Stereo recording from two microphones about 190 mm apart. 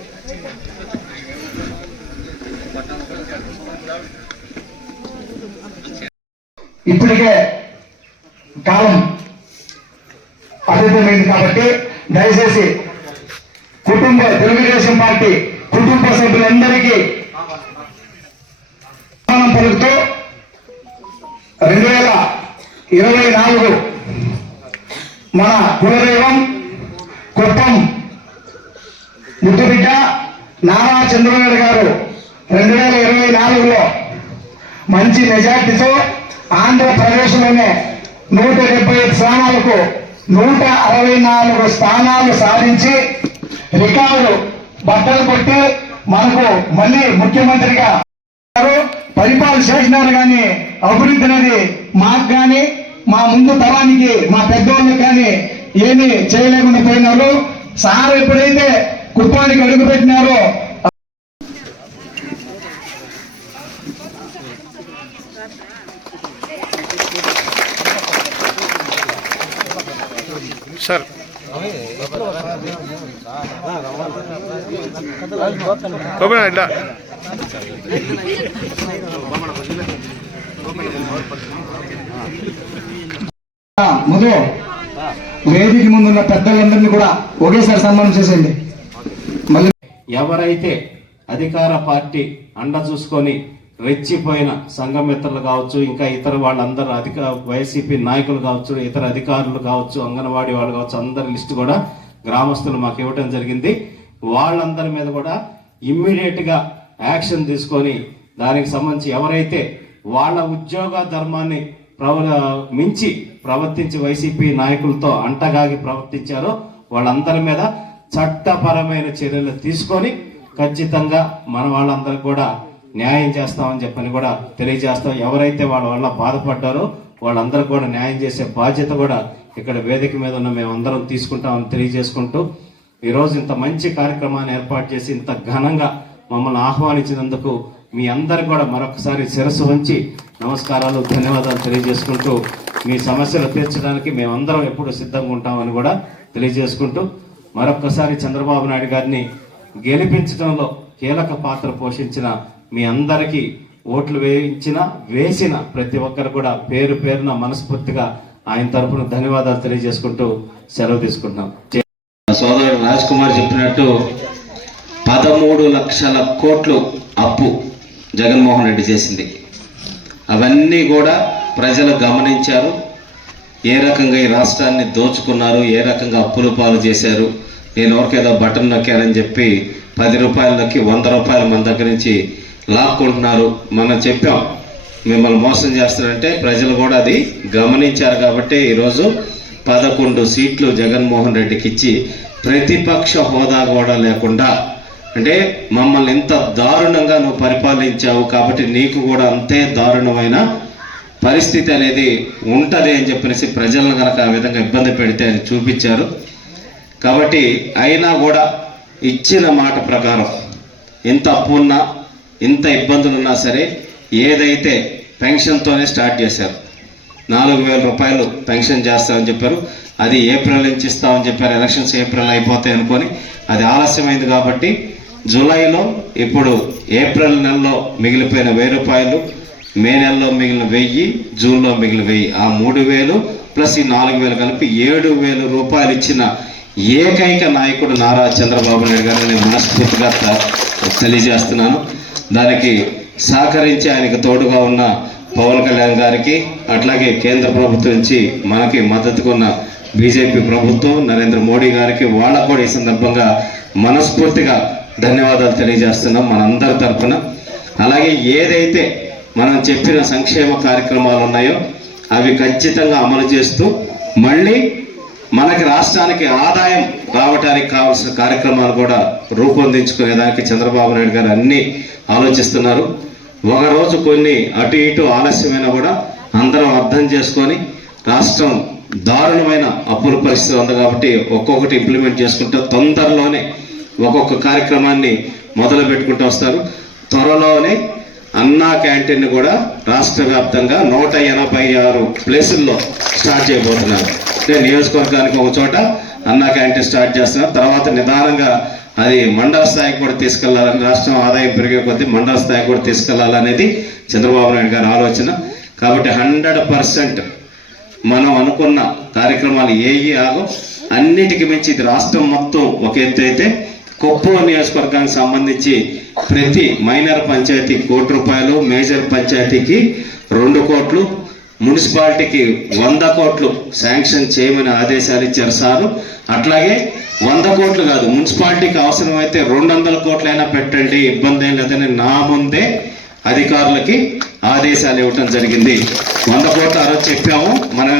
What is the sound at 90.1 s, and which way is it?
A man's voice, 50° left (ahead or behind).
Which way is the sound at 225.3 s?
60° left (ahead or behind).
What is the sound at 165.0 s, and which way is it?
Speech, 60° left (ahead or behind).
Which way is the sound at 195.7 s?
60° left (ahead or behind).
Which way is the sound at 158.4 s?
45° left (ahead or behind).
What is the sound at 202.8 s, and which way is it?
A man's voice, 65° left (ahead or behind).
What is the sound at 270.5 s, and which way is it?
A man's voice, 60° left (ahead or behind).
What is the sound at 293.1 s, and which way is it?
A man's voice, 65° left (ahead or behind).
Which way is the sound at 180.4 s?
65° left (ahead or behind).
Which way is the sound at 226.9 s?
60° left (ahead or behind).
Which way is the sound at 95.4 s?
45° left (ahead or behind).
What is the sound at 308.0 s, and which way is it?
A man's voice, 60° left (ahead or behind).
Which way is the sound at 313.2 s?
65° left (ahead or behind).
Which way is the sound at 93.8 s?
45° left (ahead or behind).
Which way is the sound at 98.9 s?
50° left (ahead or behind).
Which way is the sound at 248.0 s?
60° left (ahead or behind).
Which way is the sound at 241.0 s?
65° left (ahead or behind).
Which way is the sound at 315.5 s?
65° left (ahead or behind).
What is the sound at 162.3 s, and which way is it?
Speech, 65° left (ahead or behind).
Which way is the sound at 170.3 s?
60° left (ahead or behind).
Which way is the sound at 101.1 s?
50° left (ahead or behind).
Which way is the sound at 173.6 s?
60° left (ahead or behind).